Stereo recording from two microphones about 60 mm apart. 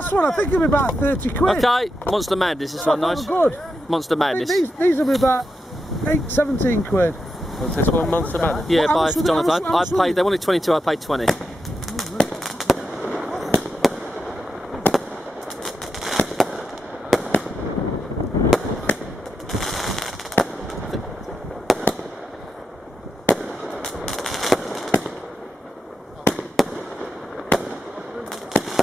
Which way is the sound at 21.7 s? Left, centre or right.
Centre.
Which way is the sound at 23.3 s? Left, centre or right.
Centre.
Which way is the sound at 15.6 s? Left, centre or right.
Centre.